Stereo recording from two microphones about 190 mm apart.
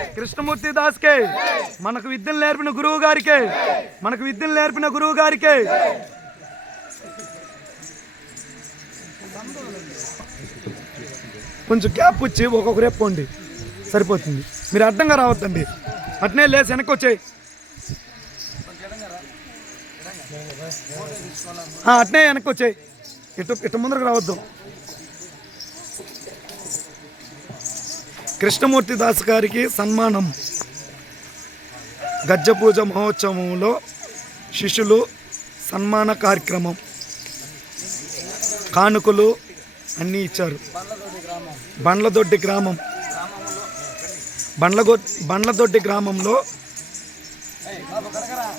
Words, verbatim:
కృష్ణమూర్తి దాస్కే, మనకు విద్యను నేర్పిన గురువు గారికి, మనకు విద్యను నేర్పిన గురువు గారికి. కొంచెం గ్యాప్ వచ్చి ఒక్కొక్క రేపు పోండి, సరిపోతుంది. మీరు అడ్డంగా రావద్దండి, అట్నే లేసి వెనక్కి వచ్చాయి. అట్నే వెనక్కి వచ్చాయి, ఇటు ఇటు ముందరకు రావద్దు. కృష్ణమూర్తి దాస్ గారికి సన్మానం. గజ్జ పూజ మహోత్సవంలో శిష్యులు సన్మాన కార్యక్రమం, కానుకలు అన్నీ ఇచ్చారు. బండ్లదొడ్డి గ్రామం బండ్లగొ బండ్లదొడ్డి గ్రామంలో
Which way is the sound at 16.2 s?
5° right (ahead or behind).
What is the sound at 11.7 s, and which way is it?
Speech, 5° right (ahead or behind).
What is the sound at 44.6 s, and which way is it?
A man's voice, centre (ahead or behind).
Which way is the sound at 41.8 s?
5° right (ahead or behind).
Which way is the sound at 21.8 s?
Centre (ahead or behind).